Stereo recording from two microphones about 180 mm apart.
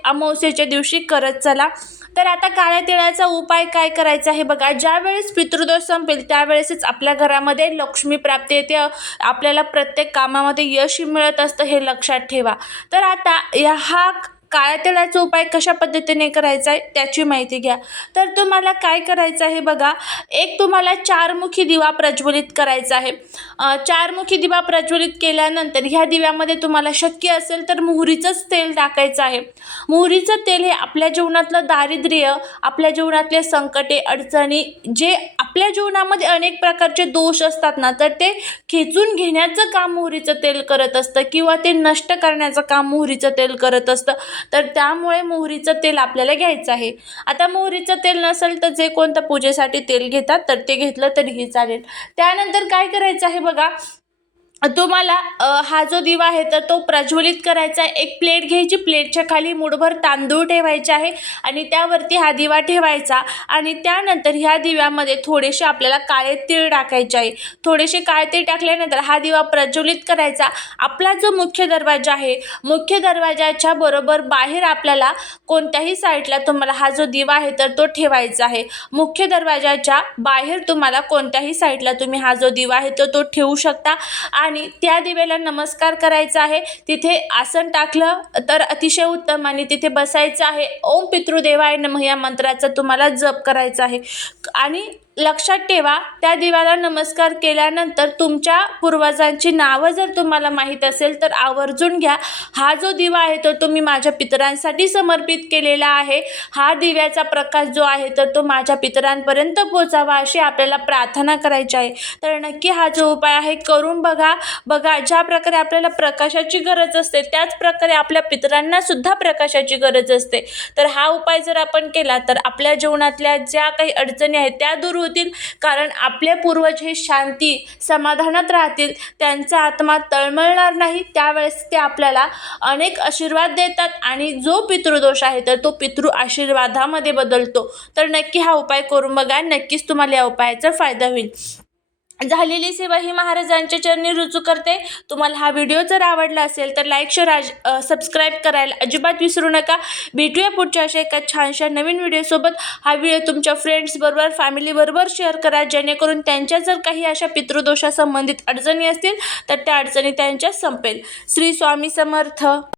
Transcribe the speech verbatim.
अमावस्येच्या दिवशी करत चला. तर आता काळ्या तिळाचा उपाय काय करायचा आहे बघा. ज्यावेळेस पितृदोष संपेल त्यावेळेसच आपल्या घरामध्ये लक्ष्मी प्राप्ती येते, आपल्याला प्रत्येक कामामध्ये यश मिळत असतं, हे लक्षात ठेवा. तर आता या हा काळ्या तिळाचा उपाय कशा पद्धतीने करायचा आहे त्याची माहिती घ्या. तर तुम्हाला काय करायचं आहे बघा, एक तुम्हाला चारमुखी दिवा प्रज्वलित करायचा आहे. चारमुखी दिवा प्रज्वलित केल्यानंतर ह्या दिव्यामध्ये तुम्हाला शक्य असेल तर मोहरीचंच तेल टाकायचं आहे. मोहरीचं तेल हे आपल्या जीवनातलं दारिद्र्य, आपल्या जीवनातले संकटे, अडचणी, जे आपल्या जीवनामध्ये अनेक प्रकारचे दोष असतात ना, तर ते खेचून घेण्याचं काम मोहरीचं तेल करत असतं किंवा ते नष्ट करण्याचं काम मोहरीचं तेल करत असतं. तर त्यामुळे मोहरीचं तेल आपल्याला घ्यायचं आहे. आता मोहरीचं तेल नसेल तर जे कोणतं पूजेसाठी तेल घेतात तर ते घेतलं तरीही चालेल. त्यानंतर काय करायचं आहे बघा, तुम्हाला हा जो दिवा आहे तर तो प्रज्वलित करायचा आहे. एक प्लेट घ्यायची, प्लेटच्या खाली मुठभर तांदूळ ठेवायचे आहे आणि त्यावरती हा दिवा ठेवायचा. आणि त्यानंतर ह्या दिव्यामध्ये थोडेसे आपल्याला काळे तीळ टाकायचे आहे. थोडेसे काळे तीळ टाकल्यानंतर हा दिवा प्रज्वलित करायचा. आपला जो मुख्य दरवाजा आहे, मुख्य दरवाजाच्या बरोबर बाहेर आपल्याला कोणत्याही साईडला तुम्हाला हा जो दिवा आहे तर तो ठेवायचा आहे. मुख्य दरवाजाच्या बाहेर तुम्हाला कोणत्याही साईडला तुम्ही हा जो दिवा आहे तर तो ठेवू शकता. आणि त्या दिव्याला नमस्कार करायचा आहे. तिथे आसन टाकलं तर अतिशय उत्तम आणि तिथे बसायचं आहे. ओम पितृदेवाय नमः या मंत्राचा तुम्हाला जप करायचा आहे. आणि लक्षात ठेवा, त्या दिव्याला नमस्कार केल्यानंतर तुमच्या पूर्वजांची नावं जर तुम्हाला माहीत असेल तर आवर्जून घ्या. हा जो दिवा आहे तो तुम्ही माझ्या पितरांसाठी समर्पित केलेला आहे. हा दिव्याचा प्रकाश जो आहे तर तो माझ्या पितरांपर्यंत पोचावा अशी आपल्याला प्रार्थना करायची आहे. तर नक्की हा जो उपाय आहे करून बघा. बघा ज्या प्रकारे आपल्याला प्रकाशाची गरज असते त्याच प्रकारे आपल्या पितरांना सुद्धा प्रकाशाची गरज असते. तर हा उपाय जर आपण केला तर आपल्या जीवनातल्या ज्या काही अडचणी आहेत त्या दूर होतील. कारण आपले पूर्वज हे शांती समाधानात राहतील, त्यांचा आत्मा तळमळणार नाही. त्यावेळेस ते आपल्याला अनेक आशीर्वाद देतात आणि जो पितृदोष आहे तर तो पितृ आशीर्वादामध्ये बदलतो. तर नक्की हा उपाय करून बघा, नक्कीच तुम्हाला या उपायाचा फायदा होईल. झालेली सेवा ही महाराजांच्या चरणी रुजू करते. तुम्हाला हा व्हिडिओ जर आवडला असेल तर लाईक शेअर सबस्क्राईब करायला अजिबात विसरू नका. भेटूया पुढच्या अशा एका छानशा नवीन व्हिडिओसोबत. हा व्हिडिओ तुमच्या फ्रेंड्सबरोबर फॅमिलीबरोबर शेअर करा, जेणेकरून त्यांच्या जर काही अशा पितृदोषासंबंधित अडचणी असतील तर त्या अडचणी त्यांच्या संपेल. श्री स्वामी समर्थ.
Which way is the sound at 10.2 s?
5° left (ahead or behind).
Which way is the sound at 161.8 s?
10° left (ahead or behind).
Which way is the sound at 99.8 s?
5° right (ahead or behind).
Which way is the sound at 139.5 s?
Centre (ahead or behind).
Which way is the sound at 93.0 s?
5° left (ahead or behind).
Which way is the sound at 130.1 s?
5° left (ahead or behind).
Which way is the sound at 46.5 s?
Centre (ahead or behind).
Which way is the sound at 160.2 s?
Centre (ahead or behind).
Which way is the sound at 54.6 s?
5° right (ahead or behind).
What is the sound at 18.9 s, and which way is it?
A woman's voice, 10° left (ahead or behind).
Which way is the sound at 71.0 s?
10° left (ahead or behind).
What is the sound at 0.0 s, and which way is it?
A woman's voice, 5° right (ahead or behind).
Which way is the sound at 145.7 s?
10° left (ahead or behind).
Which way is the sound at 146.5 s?
5° left (ahead or behind).